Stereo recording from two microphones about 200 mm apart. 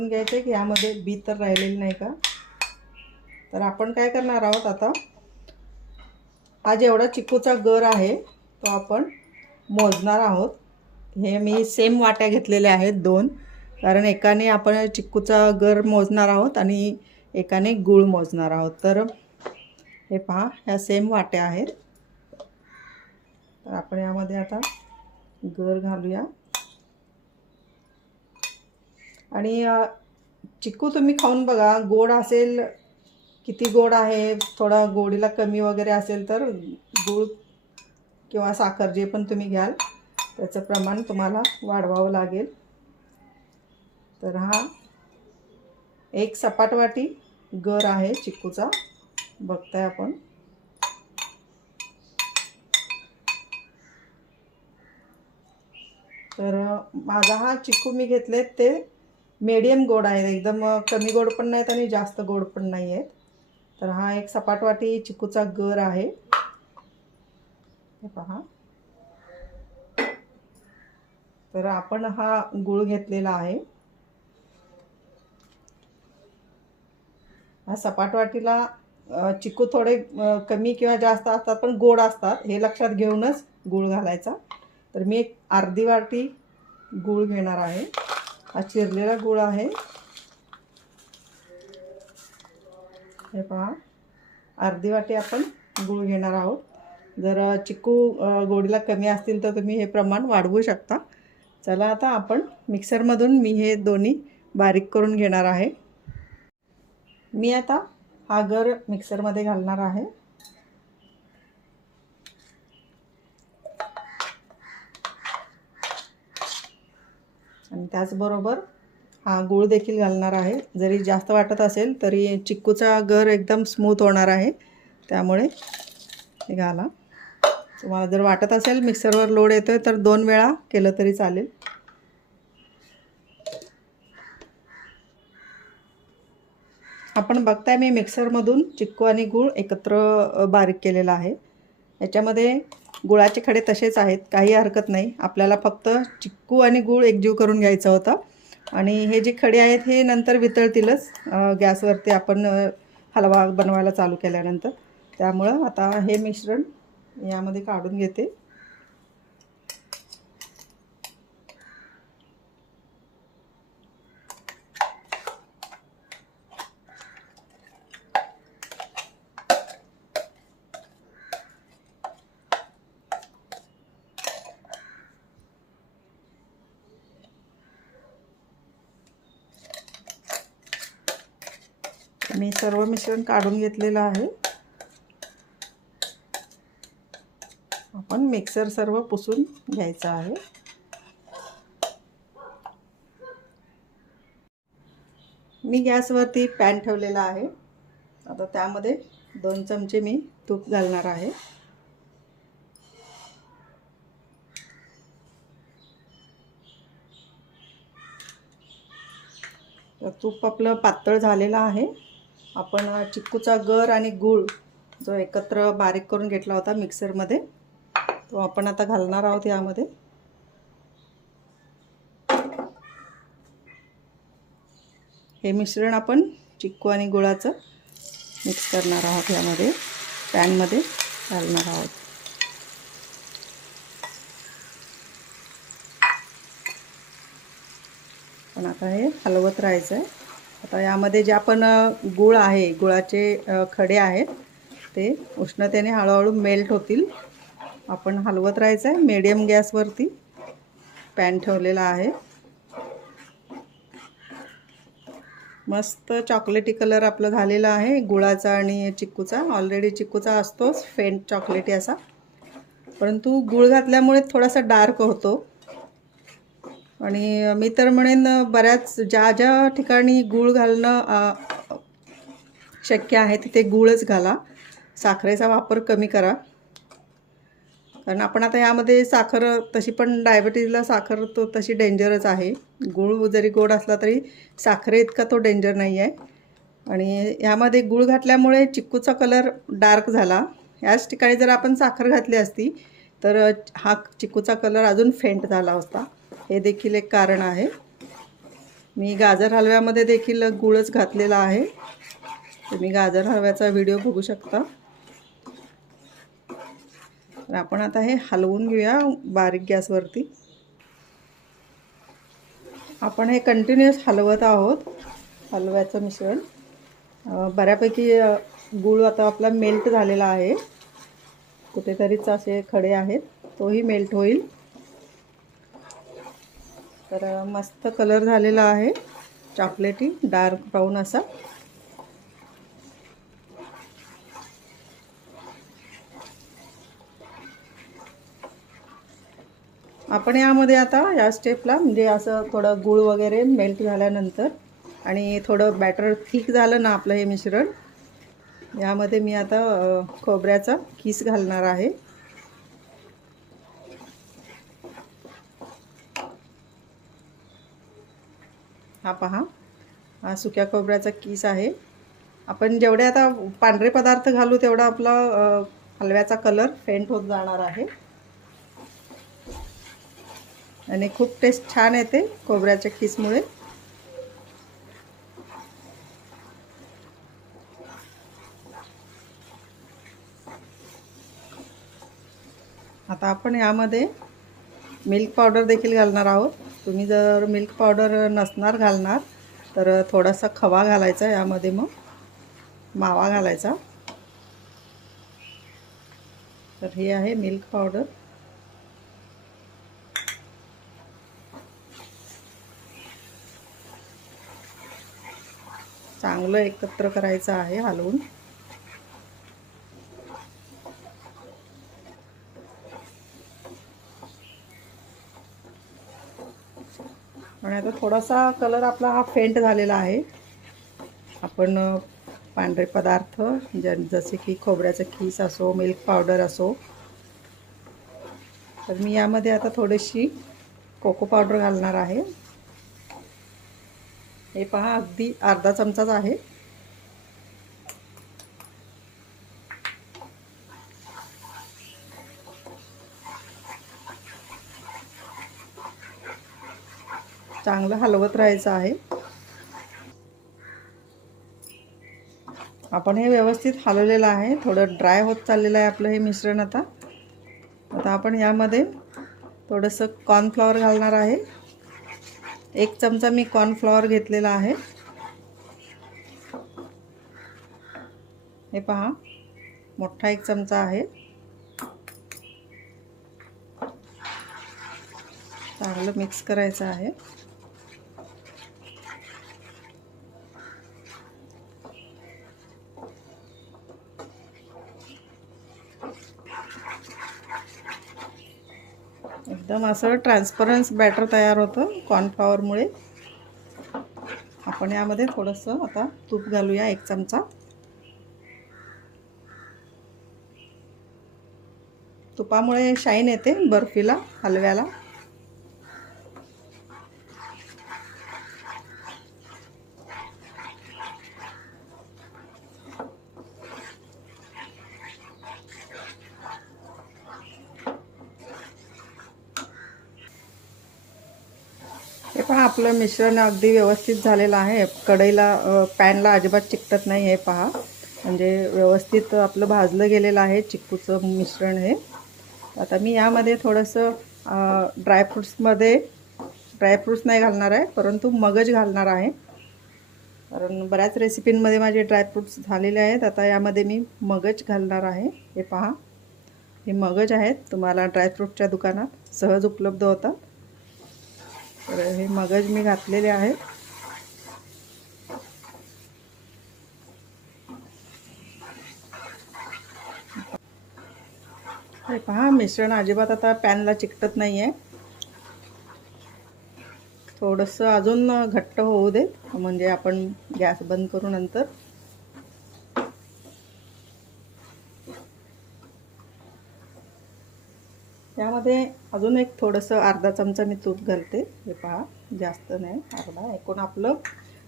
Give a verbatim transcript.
घ्यायचं की यामध्ये बी तर राहिलेलं नाही का. तर आपण काय करणार आहोत आता, हा जेवढा चिकूचा गर आहे तो आपण मोजणार आहोत. हे मी सेम वाट्या घेतलेल्या आहेत दोन, कारण एकाने आपण चिकूचा गर मोजणार आहोत आणि एकाने गूळ मोजणार आहोत. तर हे पहा, ह्या सेम वाट्या आहेत. तर आपण यामध्ये आता गर घालूया. आणि चिकू तुम्ही खाऊन बघा, गोड असेल, किती गोड आहे, थोडा गोडीला कमी वगैरे असेल तर गूळ किंवा साखर जे पण तुम्ही घ्याल त्याचं प्रमाण तुम्हाला वाढवावं लागेल. तर हा एक सपाट वाटी गर आहे चिकूचा, बघताय आपण. तर माझा हा चिकू मी घेतले ते मीडियम गोड आहे, एकदम कमी गोड पण नाहीत आणि जास्त गोड पण नाही आहेत. तर हा एक सपाट वाटी चिकूचा गर आहे, हे पहा. तर आपण हा गूळ घेतलेला आहे. हा सपाट वाटीला चिकू थोडे कमी किंवा जास्त असतात पण गोड असतात, हे लक्षात घेऊनच गूळ घालायचा. तर मी एक अर्धी वाटी गूळ घेणार आहे. हा चिरलेला गूळ आहे, हे पहा. अर्धी वाटी आपण गूळ घेणार आहोत. जर चिकू गोडीला कमी असतील तर तुम्ही हे प्रमाण वाढवू शकता. चला आता आपण मिक्सरमधून मी हे दोन्ही बारीक करून घेणार आहे. मी आता हा गर मिक्सरमध्ये घालणार आहे. आणि त्याचबरोबर हा गूळ देखील घालणार आहे. जरी जास्त वाटत असेल तरी चिकूचा गर एकदम स्मूथ होणार आहे, त्यामुळे हे घाला. तुम्हाला जर वाटत असेल मिक्सरवर लोड येतोय तर दोन वेळा केलं तरी चालेल. आपण बघताय मी मिक्सरमधून चिकू आणि गूळ एकत्र बारीक केलेला आहे. याच्यामध्ये गुळाचे खडे तसेच आहेत, काही हरकत नाही. आपल्याला फक्त चिकू आणि गूळ एकजीव करून घ्यायचा होता. आणि हे जे खडे आहेत हे नंतर वितळतीलच गॅसवरती आपण हलवा बनवायला चालू केल्यानंतर. त्यामुळं आता हे मिश्रण यामध्ये काढून घेते. मी सर्व मिश्रण काढून घेतलेलं आहे. आपण मिक्सर सर्व पुसून घ्यायचं आहे. मी गॅसवरती पॅन ठेवलेला आहे. आता त्यामध्ये दोन चमचे मी तूप घालणार आहे. तर तूप आपलं पातळ झालेलं आहे. आपण चिक्कूचा गर आणि गूळ जो एकत्र बारीक करून घेतला होता मिक्सरमध्ये तो आपण आता घालणार आहोत यामध्ये. हे मिश्रण आपण चिक्कू आणि गुळाचं मिक्स करणार आहोत. यामध्ये पॅनमध्ये घालणार आहोत. पण आता हे हलवत राहायचं आहे. आता यामध्ये जे आपण गूळ आहे गुळाचे खडे आहेत ते उष्णतेने हळूहळू मेल्ट होतील. आपण हलवत राहायचं आहे. मीडियम गॅसवरती पॅन ठेवलेला आहे. मस्त चॉकलेटी कलर आपलं झालेला आहे गुळाचा आणि चिक्कूचा. ऑलरेडी चिक्कूचा असतोच फेंट चॉकलेटी असा, परंतु गूळ घातल्यामुळे थोडासा डार्क होतो. आणि मी तर म्हणेन बऱ्याच ज्या ज्या ठिकाणी गूळ घालणं शक्य आहे तिथे गूळच घाला. साखरेचा वापर कमी करा. कारण आपण आता यामध्ये साखर तशी पण डायबिटीजला साखर तो तशी डेंजरच आहे. गूळ जरी गोड असला तरी साखरे इतका तो डेंजर नाही आहे. आणि यामध्ये गूळ घातल्यामुळे चिक्कूचा कलर डार्क झाला. याच ठिकाणी जर आपण साखर घातली असती तर हा चिक्कूचा कलर अजून फेंट झाला असता. हे देखील एक कारण आहे. मी गाजर हलव्यामध्ये देखील गूळच घातलेला आहे. तुम्ही गाजर हलव्याचा व्हिडिओ बघू शकता. तर आपण आता हे हलवून घेऊया बारीक गॅसवरती. आपण हे कंटिन्युअस हलवत आहोत. हलव्याचं मिश्रण बऱ्यापैकी गूळ आता आपला मेल्ट झालेला आहे. कुठेतरीच असे खडे आहेत, तोही मेल्ट होईल. तर मस्त कलर झालेला आहे, चॉकलेटी डार्क ब्राऊन असा. आपण यामध्ये आता या स्टेपला म्हणजे असं थोडं गूळ वगैरे मेल्ट झाल्यानंतर आणि थोडं बॅटर थिक झालं ना आपलं हे मिश्रण, यामध्ये मी आता खोबऱ्याचा किस घालणार आहे. हा पहा, हा सुक्या खोबऱ्याचा किस आहे. आपण जेवढे आता पांढरे पदार्थ घालू तेवढा आपला हलव्याचा कलर फेंट होत जाणार आहे आणि खूप टेस्ट छान येते खोबऱ्याच्या किसमुळे. आता आपण यामध्ये मिल्क पावडर देखील घालणार आहोत. तुम्ही जर मिल्क पावडर नसणार घालणार तर थोडासा खवा घालायचा, यामध्ये मग मावा घालायचा. तर हे आहे मिल्क पावडर. चांगलं एकत्र करायचं आहे हलवून. आणि आता थोडासा कलर आपला हा फेंट झालेला आहे. आपण पांढरे पदार्थ जसे की खोबऱ्याचं खीस असो, मिल्क पावडर असो, तर मी यामध्ये आता थोडीशी कोको पावडर घालणार आहे. हे पहा, अगदी अर्धा चमचाच आहे. चांगलं हलवत राहायचं आहे. आपण हे व्यवस्थित हलवलेलं आहे. थोडं ड्राय होत चाललेलं आहे आपलं हे मिश्रण. आता आता आपण यामध्ये थोडंसं कॉर्नफ्लॉवर घालणार आहे. एक चमचा मी कॉर्नफ्लॉवर घेतलेला आहे. हे पहा, मोठा एक चमचा आहे. चांगलं मिक्स करायचं आहे. एकदम असं ट्रान्सपरन्स बॅटर तयार होतं कॉर्नफ्लॉवरमुळे. आपण यामध्ये थोडंसं आता तूप घालूया, एक चमचा. तुपामुळे शाईन येते बर्फीला, हलव्याला. हे पहा, आपलं मिश्रण अगदी व्यवस्थित झालेलं आहे. कढईला पॅनला अजिबात चिकटत नाही. हे पहा, म्हणजे व्यवस्थित आपलं भाजलं गेलेलं आहे चिक्कूचं मिश्रण हे. आता मी यामध्ये थोडंसं ड्रायफ्रूट्समध्ये ड्रायफ्रूट्स नाही घालणार आहे, परंतु मगज घालणार आहे. कारण बऱ्याच रेसिपींमध्ये माझे ड्रायफ्रूट्स झालेले आहेत. आता यामध्ये मी मगज घालणार आहे. हे पहा, हे मगज आहेत, तुम्हाला ड्रायफ्रूटच्या दुकानात सहज उपलब्ध होतात. तर हे मगज मी घातलेले आहेत. हे पहा, मिश्रण अजिबात आता पॅनला चिकटत नाही आहे. थोडंसं अजून घट्ट होऊ दे, म्हणजे आपण गॅस बंद करू नंतर. त्यामध्ये अजून एक थोडंसं अर्धा चमचा मी तूप घालते. हे पहा, जास्त नाही, अर्धा. एकूण आपलं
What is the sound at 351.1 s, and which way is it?
Speech, 50° right (ahead or behind).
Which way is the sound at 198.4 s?
55° right (ahead or behind).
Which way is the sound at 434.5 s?
55° right (ahead or behind).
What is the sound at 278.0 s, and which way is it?
Speech, 55° right (ahead or behind).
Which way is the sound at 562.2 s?
50° right (ahead or behind).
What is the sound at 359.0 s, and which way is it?
Speech, 50° right (ahead or behind).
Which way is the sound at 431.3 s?
50° right (ahead or behind).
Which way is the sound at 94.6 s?
40° right (ahead or behind).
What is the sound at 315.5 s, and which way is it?
Speech, 35° right (ahead or behind).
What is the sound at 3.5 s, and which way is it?
Speech, 45° right (ahead or behind).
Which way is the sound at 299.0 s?
55° right (ahead or behind).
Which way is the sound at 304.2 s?
50° right (ahead or behind).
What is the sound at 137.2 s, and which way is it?
Speech, 45° right (ahead or behind).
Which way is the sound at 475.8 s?
50° right (ahead or behind).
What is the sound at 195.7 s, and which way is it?
Speech, 55° right (ahead or behind).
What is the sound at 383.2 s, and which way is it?
Speech, 50° right (ahead or behind).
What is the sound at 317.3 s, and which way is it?
Speech, 45° right (ahead or behind).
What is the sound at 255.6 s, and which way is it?
Speech, 45° right (ahead or behind).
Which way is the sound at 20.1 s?
50° right (ahead or behind).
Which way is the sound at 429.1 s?
50° right (ahead or behind).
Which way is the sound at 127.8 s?
35° right (ahead or behind).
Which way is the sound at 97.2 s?
40° right (ahead or behind).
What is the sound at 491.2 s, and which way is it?
Speech, 50° right (ahead or behind).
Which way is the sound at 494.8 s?
50° right (ahead or behind).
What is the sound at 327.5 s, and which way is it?
Speech, 45° right (ahead or behind).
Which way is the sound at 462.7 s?
50° right (ahead or behind).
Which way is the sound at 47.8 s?
40° right (ahead or behind).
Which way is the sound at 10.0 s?
40° right (ahead or behind).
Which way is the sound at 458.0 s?
50° right (ahead or behind).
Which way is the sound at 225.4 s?
55° right (ahead or behind).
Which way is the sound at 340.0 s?
50° right (ahead or behind).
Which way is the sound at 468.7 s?
50° right (ahead or behind).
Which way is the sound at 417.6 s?
45° right (ahead or behind).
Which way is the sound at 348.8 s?
50° right (ahead or behind).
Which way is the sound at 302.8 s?
55° right (ahead or behind).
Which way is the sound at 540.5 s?
50° right (ahead or behind).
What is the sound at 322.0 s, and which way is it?
Speech, 35° right (ahead or behind).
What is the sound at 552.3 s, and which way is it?
Speech, 55° right (ahead or behind).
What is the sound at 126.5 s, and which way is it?
Speech, 55° right (ahead or behind).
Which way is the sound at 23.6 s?
45° right (ahead or behind).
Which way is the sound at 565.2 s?
50° right (ahead or behind).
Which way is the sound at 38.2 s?
40° right (ahead or behind).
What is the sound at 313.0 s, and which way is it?
Speech, 50° right (ahead or behind).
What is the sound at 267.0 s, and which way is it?
Speech, 55° right (ahead or behind).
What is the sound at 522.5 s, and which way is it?
Speech, 50° right (ahead or behind).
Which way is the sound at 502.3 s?
50° right (ahead or behind).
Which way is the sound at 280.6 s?
55° right (ahead or behind).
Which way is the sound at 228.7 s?
45° right (ahead or behind).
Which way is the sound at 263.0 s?
50° right (ahead or behind).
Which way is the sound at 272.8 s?
55° right (ahead or behind).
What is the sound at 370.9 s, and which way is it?
Speech, 50° right (ahead or behind).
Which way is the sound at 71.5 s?
35° right (ahead or behind).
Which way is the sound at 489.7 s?
45° right (ahead or behind).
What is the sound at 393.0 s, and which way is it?
Speech, 50° right (ahead or behind).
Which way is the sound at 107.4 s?
45° right (ahead or behind).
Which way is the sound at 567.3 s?
50° right (ahead or behind).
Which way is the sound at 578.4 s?
45° right (ahead or behind).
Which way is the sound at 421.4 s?
45° right (ahead or behind).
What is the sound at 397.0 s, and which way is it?
Speech, 55° right (ahead or behind).